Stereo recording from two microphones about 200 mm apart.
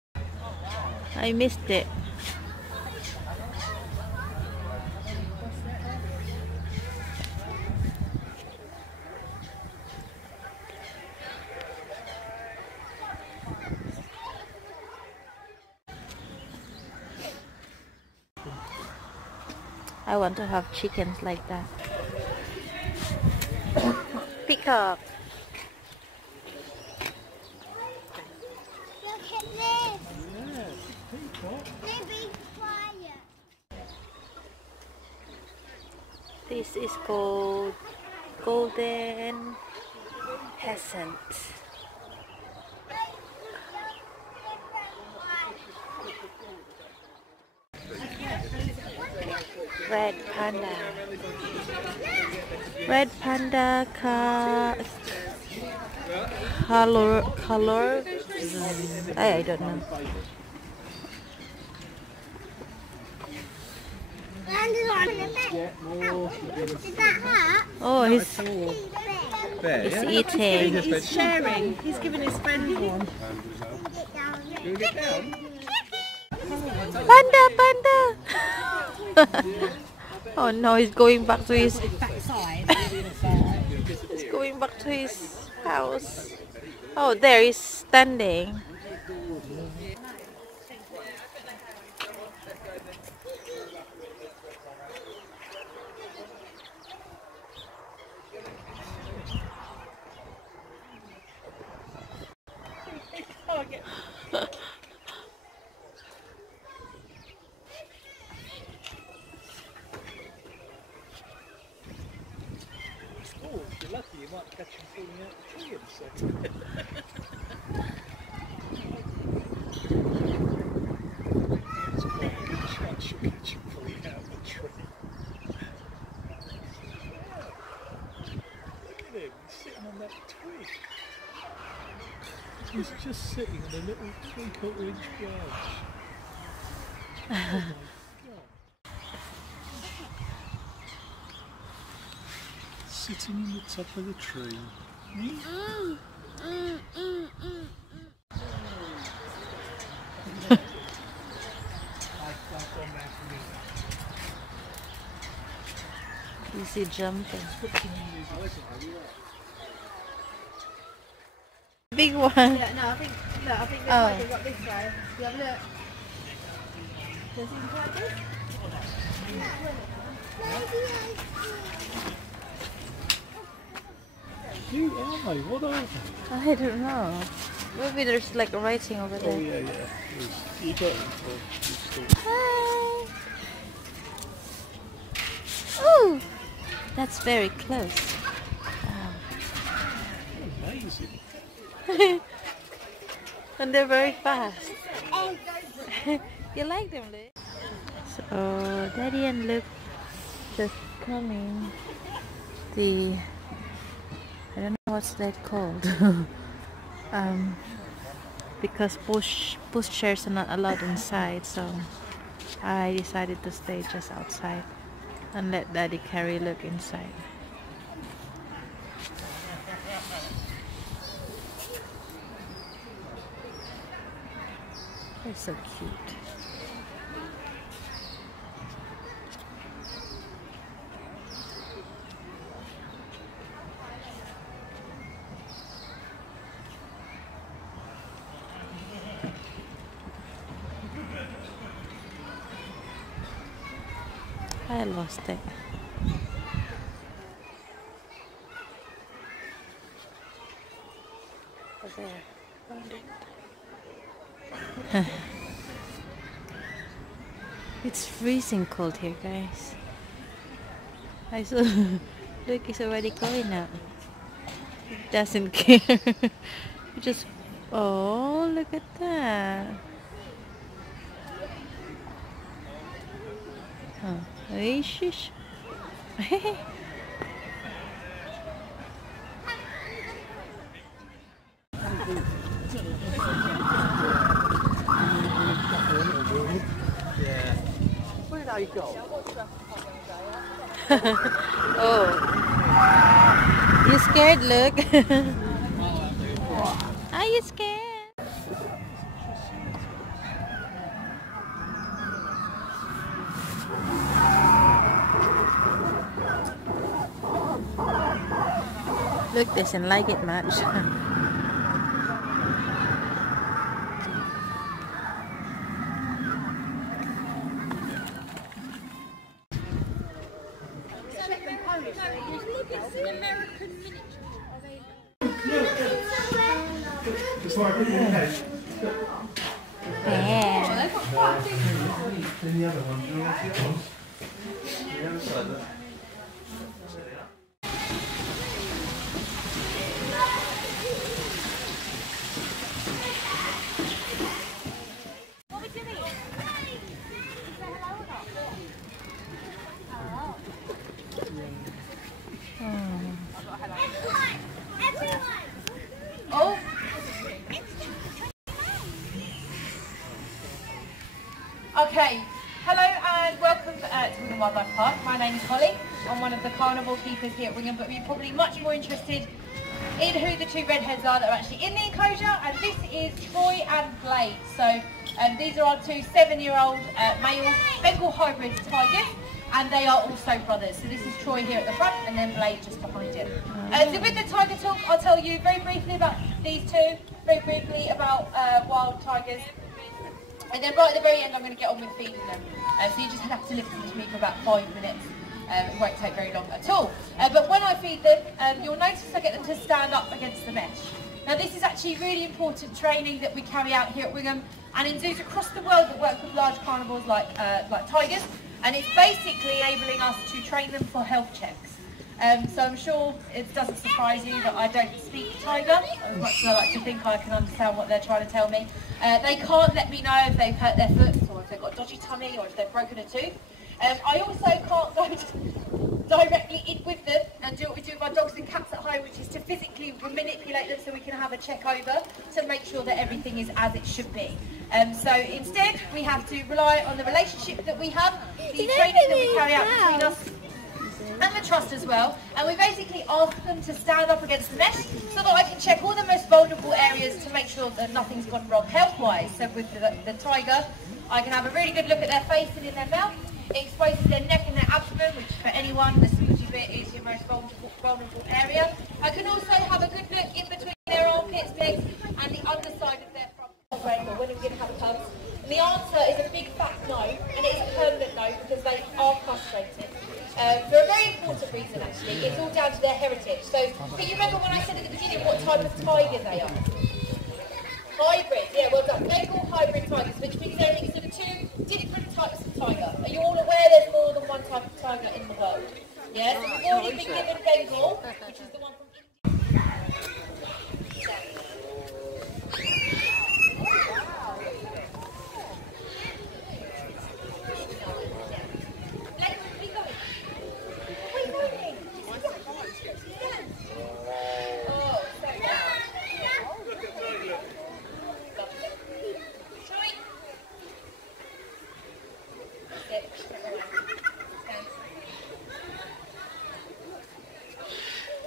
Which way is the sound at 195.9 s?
10° left (ahead or behind).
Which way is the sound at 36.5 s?
Centre (ahead or behind).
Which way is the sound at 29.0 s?
20° left (ahead or behind).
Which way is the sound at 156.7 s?
Centre (ahead or behind).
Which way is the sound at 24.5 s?
10° left (ahead or behind).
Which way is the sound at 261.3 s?
Centre (ahead or behind).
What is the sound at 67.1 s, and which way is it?
A child's voice, 55° right (ahead or behind).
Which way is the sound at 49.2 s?
Centre (ahead or behind).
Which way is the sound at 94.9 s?
Centre (ahead or behind).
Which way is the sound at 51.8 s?
Centre (ahead or behind).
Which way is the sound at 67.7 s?
Centre (ahead or behind).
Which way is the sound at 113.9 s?
55° right (ahead or behind).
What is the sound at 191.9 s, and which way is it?
Speech, centre (ahead or behind).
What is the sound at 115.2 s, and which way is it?
Bird, centre (ahead or behind).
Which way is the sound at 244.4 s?
Centre (ahead or behind).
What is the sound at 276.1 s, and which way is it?
Horse, centre (ahead or behind).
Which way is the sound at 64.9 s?
Centre (ahead or behind).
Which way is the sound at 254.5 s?
Centre (ahead or behind).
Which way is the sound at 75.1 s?
Centre (ahead or behind).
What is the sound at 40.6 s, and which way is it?
Speech, 10° right (ahead or behind).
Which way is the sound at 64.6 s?
Centre (ahead or behind).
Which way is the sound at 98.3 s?
Centre (ahead or behind).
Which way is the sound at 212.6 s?
Centre (ahead or behind).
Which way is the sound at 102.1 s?
Centre (ahead or behind).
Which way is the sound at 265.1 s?
Centre (ahead or behind).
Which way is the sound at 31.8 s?
35° left (ahead or behind).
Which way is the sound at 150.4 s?
Centre (ahead or behind).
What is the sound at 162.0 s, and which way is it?
A woman's voice, 5° right (ahead or behind).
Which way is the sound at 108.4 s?
Centre (ahead or behind).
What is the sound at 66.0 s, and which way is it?
Speech, centre (ahead or behind).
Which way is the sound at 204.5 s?
10° right (ahead or behind).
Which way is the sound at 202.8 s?
20° right (ahead or behind).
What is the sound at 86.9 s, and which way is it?
Speech, centre (ahead or behind).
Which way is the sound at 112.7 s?
Centre (ahead or behind).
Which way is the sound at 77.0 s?
Centre (ahead or behind).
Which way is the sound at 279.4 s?
Centre (ahead or behind).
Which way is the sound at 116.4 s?
Centre (ahead or behind).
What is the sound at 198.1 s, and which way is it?
Speech, centre (ahead or behind).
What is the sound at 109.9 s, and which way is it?
Train, centre (ahead or behind).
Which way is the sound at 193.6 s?
10° left (ahead or behind).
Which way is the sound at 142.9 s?
Centre (ahead or behind).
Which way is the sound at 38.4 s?
10° right (ahead or behind).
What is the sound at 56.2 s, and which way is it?
Speech, centre (ahead or behind).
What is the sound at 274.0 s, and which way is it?
Speech, centre (ahead or behind).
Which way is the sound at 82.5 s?
Centre (ahead or behind).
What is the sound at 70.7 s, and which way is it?
Speech, centre (ahead or behind).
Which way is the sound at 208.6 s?
5° right (ahead or behind).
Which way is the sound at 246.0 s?
Centre (ahead or behind).